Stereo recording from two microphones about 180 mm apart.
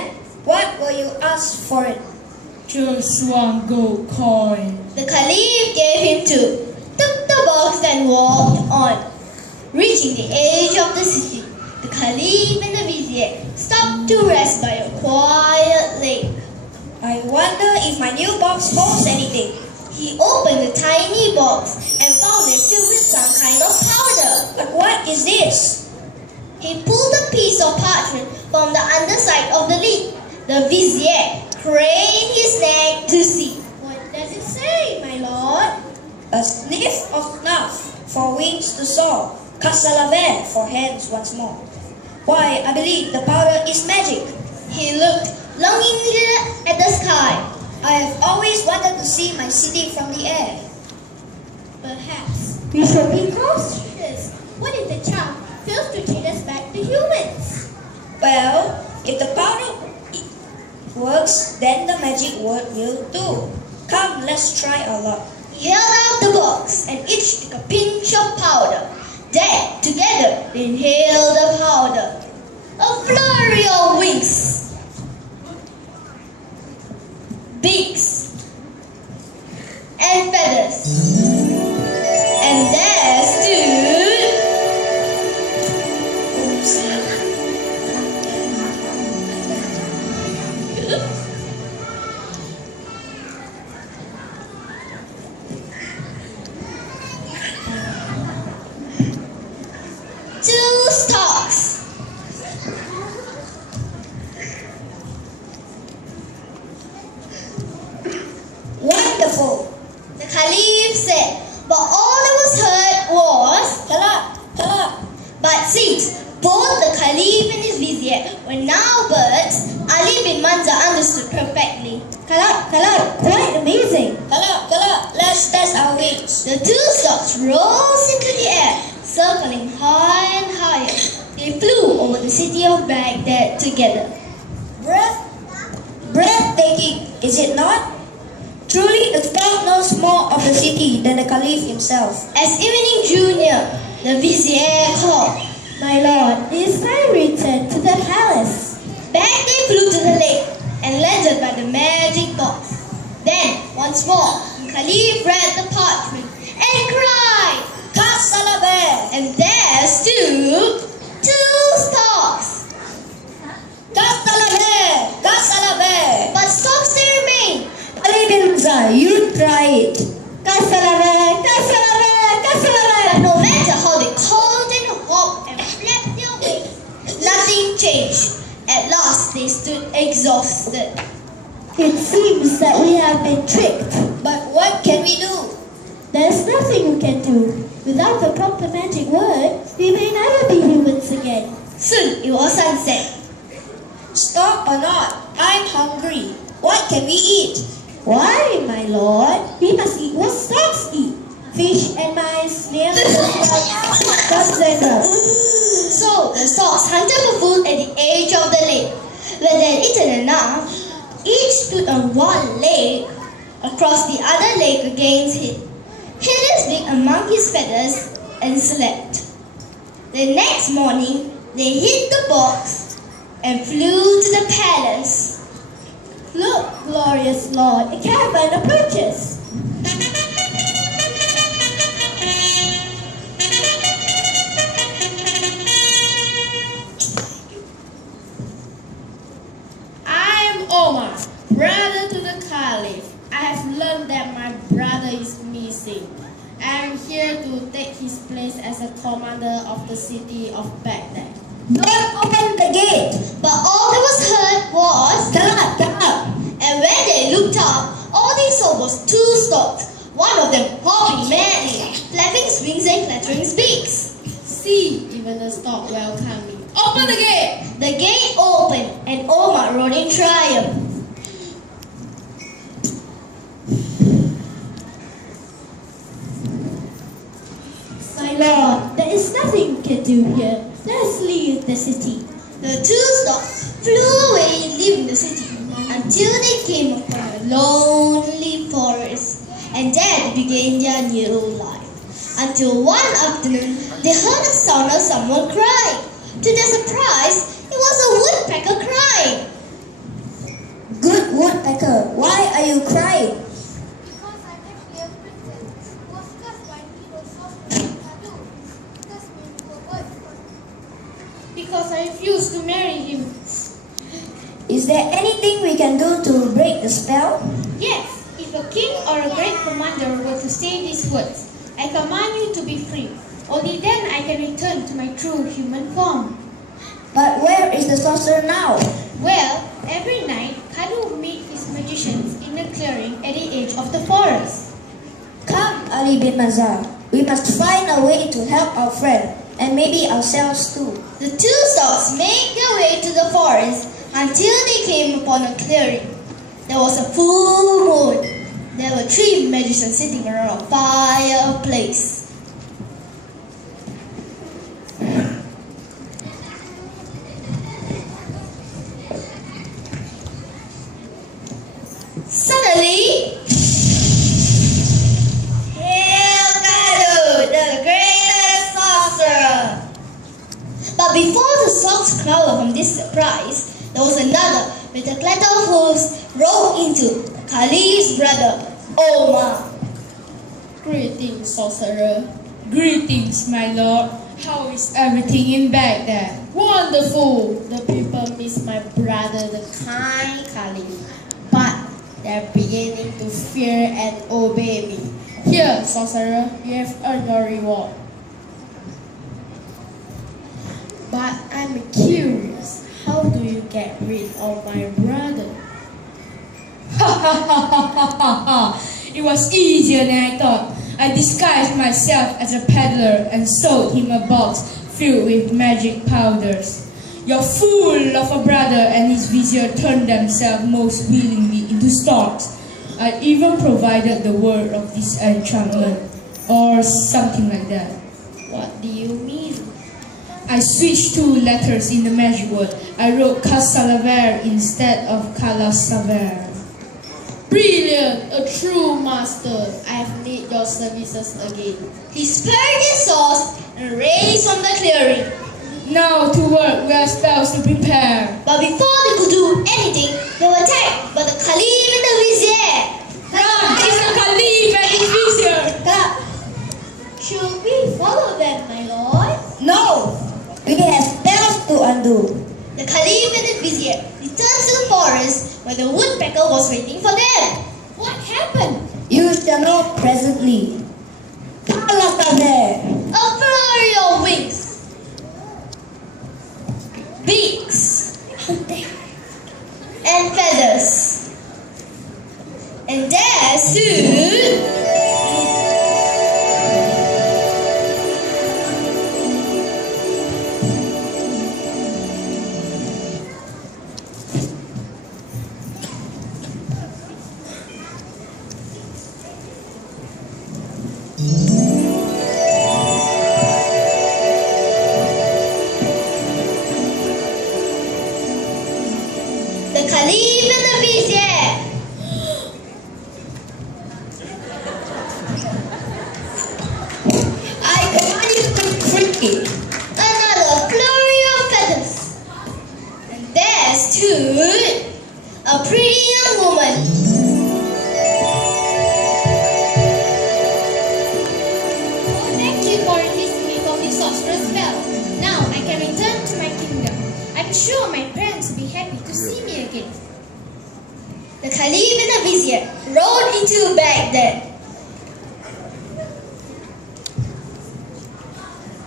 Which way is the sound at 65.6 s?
40° right (ahead or behind).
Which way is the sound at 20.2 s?
45° right (ahead or behind).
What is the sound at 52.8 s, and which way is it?
A woman's voice, 45° right (ahead or behind).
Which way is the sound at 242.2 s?
45° right (ahead or behind).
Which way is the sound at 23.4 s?
45° right (ahead or behind).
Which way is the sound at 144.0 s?
40° right (ahead or behind).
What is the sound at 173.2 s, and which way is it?
Music, 40° right (ahead or behind).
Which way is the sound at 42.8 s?
45° right (ahead or behind).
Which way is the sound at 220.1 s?
45° right (ahead or behind).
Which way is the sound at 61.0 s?
45° right (ahead or behind).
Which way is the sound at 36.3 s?
45° right (ahead or behind).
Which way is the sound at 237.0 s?
40° right (ahead or behind).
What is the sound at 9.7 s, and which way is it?
A child's voice, 45° right (ahead or behind).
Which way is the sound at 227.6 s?
40° right (ahead or behind).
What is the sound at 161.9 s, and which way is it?
A woman's voice, 40° right (ahead or behind).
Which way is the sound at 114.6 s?
40° right (ahead or behind).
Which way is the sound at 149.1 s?
40° right (ahead or behind).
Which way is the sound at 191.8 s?
40° right (ahead or behind).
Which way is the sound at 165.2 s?
40° right (ahead or behind).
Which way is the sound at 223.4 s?
45° right (ahead or behind).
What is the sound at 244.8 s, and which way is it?
A woman's voice, 45° right (ahead or behind).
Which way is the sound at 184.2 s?
40° right (ahead or behind).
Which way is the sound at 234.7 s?
40° right (ahead or behind).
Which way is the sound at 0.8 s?
45° right (ahead or behind).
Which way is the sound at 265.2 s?
45° right (ahead or behind).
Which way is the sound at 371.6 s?
45° right (ahead or behind).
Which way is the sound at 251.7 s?
45° right (ahead or behind).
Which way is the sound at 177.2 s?
40° right (ahead or behind).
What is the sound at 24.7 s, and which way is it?
A woman's voice, 45° right (ahead or behind).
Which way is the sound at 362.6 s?
45° right (ahead or behind).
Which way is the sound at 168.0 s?
40° right (ahead or behind).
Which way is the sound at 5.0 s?
45° right (ahead or behind).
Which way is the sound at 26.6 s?
40° right (ahead or behind).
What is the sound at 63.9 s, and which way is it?
A woman's voice, 45° right (ahead or behind).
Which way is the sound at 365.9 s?
45° right (ahead or behind).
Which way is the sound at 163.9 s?
40° right (ahead or behind).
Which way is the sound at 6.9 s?
45° right (ahead or behind).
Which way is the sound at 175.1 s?
40° right (ahead or behind).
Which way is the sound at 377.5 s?
45° right (ahead or behind).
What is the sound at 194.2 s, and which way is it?
A woman's voice, 40° right (ahead or behind).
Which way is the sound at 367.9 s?
45° right (ahead or behind).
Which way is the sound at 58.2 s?
45° right (ahead or behind).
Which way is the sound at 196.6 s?
40° right (ahead or behind).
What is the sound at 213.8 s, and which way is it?
A woman's voice, 45° right (ahead or behind).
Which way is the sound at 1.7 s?
45° right (ahead or behind).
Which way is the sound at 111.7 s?
45° right (ahead or behind).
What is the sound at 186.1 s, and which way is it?
A woman's voice, 40° right (ahead or behind).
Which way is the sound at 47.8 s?
45° right (ahead or behind).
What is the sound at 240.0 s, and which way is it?
Child singing, 45° right (ahead or behind).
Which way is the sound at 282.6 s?
45° right (ahead or behind).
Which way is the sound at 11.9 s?
45° right (ahead or behind).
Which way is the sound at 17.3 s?
40° right (ahead or behind).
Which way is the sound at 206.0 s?
45° right (ahead or behind).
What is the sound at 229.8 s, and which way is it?
Vehicle, 40° right (ahead or behind).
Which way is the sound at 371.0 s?
45° right (ahead or behind).